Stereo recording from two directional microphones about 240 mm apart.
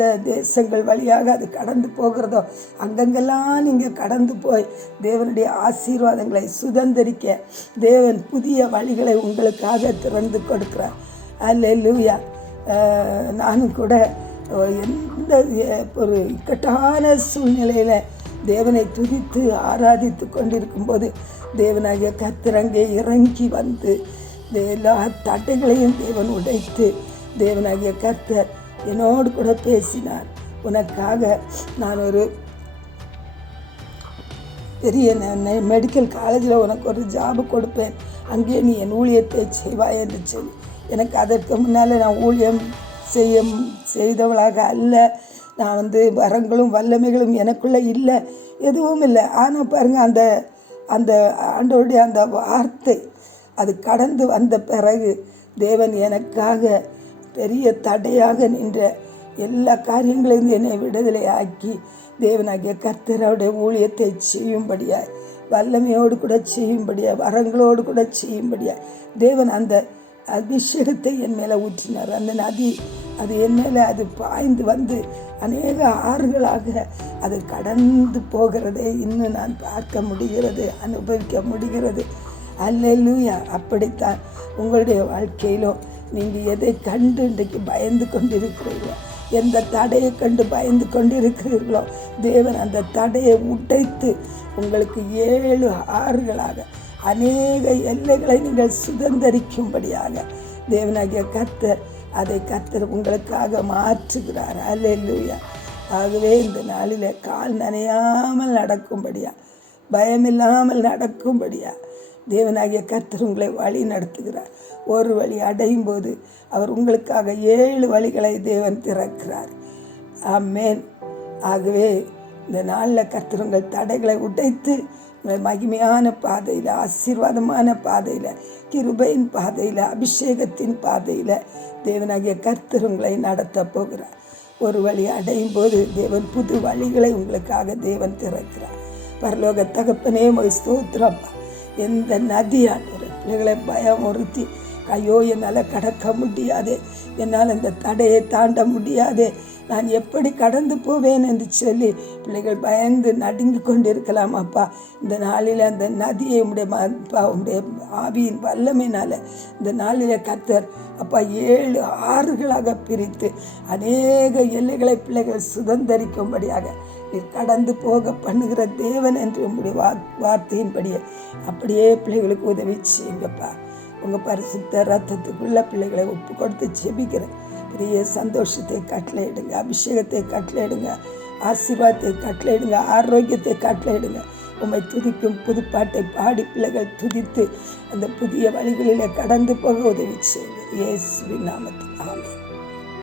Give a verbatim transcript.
தேசங்கள் வழியாக அது கடந்து போகிறதோ அங்கங்கெல்லாம் நீங்கள் கடந்து போய் தேவனுடைய ஆசீர்வாதங்களை சுதந்திரிக்க தேவன் புதிய வழிகளை உங்களுக்காக திறந்து கொடுக்கிறார். அல்லேலூயா. நானும் கூட எந்த ஒரு இக்கட்டான சூழ்நிலையில் தேவனை துதித்து ஆராதித்து கொண்டிருக்கும்போது தேவனாகிய கர்த்தர் அங்கே இறங்கி வந்து எல்லா தட்டைகளையும் தேவன் உடைத்து தேவனாகிய கர்த்தர் என்னோடு கூட பேசினார். உனக்காக நான் ஒரு பெரிய மெடிக்கல் காலேஜில் உனக்கு ஒரு ஜாபு கொடுப்பேன், அங்கே நீ என் ஊழியத்தை செய்வாய் என்று சொல்லி. எனக்கு அதற்கு முன்னால் நான் ஊழியம் செய்ய செய்தவளாக அல்ல, நான் வந்து வரங்களும் வல்லமைகளும் எனக்குள்ளே இல்லை, எதுவும் இல்லை. ஆனால் பாருங்கள், அந்த அந்த ஆண்டவருடைய அந்த வார்த்தை அது கடந்து வந்த பிறகு தேவன் எனக்காக பெரிய தடையாக நின்ற எல்லா காரியங்களையும் என்னை விடுதலை ஆக்கி தேவனாகிய கர்த்தருடைய ஊழியத்தை செய்யும்படியாய், வல்லமையோடு கூட செய்யும்படியாய், வரங்களோடு கூட செய்யும்படியாய் தேவன் அந்த அபிஷேகத்தை என் மேலே ஊற்றினார். அந்த நதி அது என் மேலே அது பாய்ந்து வந்து அநேக ஆறுகளாக அது கடந்து போகிறதை இன்னும் நான் பார்க்க முடிகிறது, அனுபவிக்க முடிகிறது. அல்லேலூயா. அப்படித்தான் உங்களுடைய வாழ்க்கையிலும் நீங்கள் எதை கண்டு இன்றைக்கு பயந்து கொண்டிருக்கிறீர்களோ, எந்த தடையை கண்டு பயந்து கொண்டிருக்கிறீர்களோ, தேவன் அந்த தடையை உடைத்து உங்களுக்கு ஏழு ஆறுகளாக அநேக எல்லைகளை நீங்கள் சுதந்திரிக்கும்படியாக தேவனாகிய கர்த்தர் அதை கர்த்தர் உங்களுக்காக மாற்றுகிறார். அல்லேலூயா. ஆகவே இந்த நாளில் கால் நனையாமல் நடக்கும்படியா, பயமில்லாமல் நடக்கும்படியா தேவனாகிய கர்த்தர் உங்களை வழி நடத்துகிறார். ஒரு வழி அடையும் போது அவர் உங்களுக்காக ஏழு வழிகளை தேவன் திறக்கிறார். ஆமென். ஆகவே இந்த நாளில் கர்த்தர் உங்கள் தடைகளை உடைத்து உங்களை மகிமையான பாதையில், ஆசீர்வாதமான பாதையில், கிருபையின் பாதையில், அபிஷேகத்தின் பாதையில் தேவனாகிய கர்த்தர் உங்களை நடத்த போகிறார். ஒரு வழி அடையும் போது தேவன் புது வழிகளை உங்களுக்காக தேவன் திறக்கிறார். பரலோக தகப்பனே உமக்கு ஸ்தோத்திரம். எந்த நதியானவர் பிள்ளைகளை பயம் உறுத்தி ஐயோ என்னால் கடக்க முடியாது, என்னால் இந்த தடையை தாண்ட முடியாது, நான் எப்படி கடந்து போவேன் என்று சொல்லி பிள்ளைகள் பயந்து நடுங்கி கொண்டு இருக்கலாம். அப்பா, இந்த நாளில் அந்த நதியை உடைய உடைய ஆவியின் வல்லமையினால் இந்த நாளில் கர்த்தர் அப்பா ஏழு ஆறுகளாக பிரித்து அநேக எல்லைகளை பிள்ளைகள் சுதந்திரிக்கும்படியாக நீர் கடந்து போக பண்ணுகிற தேவன் என்று உங்களுடைய வா வார்த்தையின்படியே அப்படியே பிள்ளைகளுக்கு உதவி செய்யுங்கப்பா. உங்கள் பரிசுத்த ரத்தத்துக்குள்ள பிள்ளைகளை ஒப்பு கொடுத்து ஜெபிக்கிறேன். பெரிய சந்தோஷத்தை கட்டளையிடுங்க, அபிஷேகத்தை கட்டளையிடுங்க, ஆசீர்வாதத்தை கட்டளையிடுங்க, ஆரோக்கியத்தை கட்டளையிடுங்க. உம்மை துதிக்கும் புதுப்பாட்டை பாடி பிள்ளைகள் துதித்து அந்த புதிய வழிகளிலே கடந்து போக உதவி செய்யுங்க. இயேசுவின் நாமத்தில் ஆமென்.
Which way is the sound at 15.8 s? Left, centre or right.
Centre.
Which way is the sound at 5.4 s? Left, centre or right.
Left.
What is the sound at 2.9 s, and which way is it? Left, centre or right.
A woman's voice, centre.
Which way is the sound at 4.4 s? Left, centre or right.
Left.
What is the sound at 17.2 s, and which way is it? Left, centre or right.
A woman's voice, centre.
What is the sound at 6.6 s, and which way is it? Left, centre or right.
A woman's voice, centre.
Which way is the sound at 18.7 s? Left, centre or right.
Centre.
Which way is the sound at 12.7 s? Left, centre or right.
Left.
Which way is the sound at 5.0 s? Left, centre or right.
Left.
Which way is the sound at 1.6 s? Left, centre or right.
Left.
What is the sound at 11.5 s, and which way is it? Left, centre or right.
A woman's voice, centre.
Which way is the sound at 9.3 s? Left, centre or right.
Centre.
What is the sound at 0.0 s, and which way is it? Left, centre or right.
A woman's voice, centre.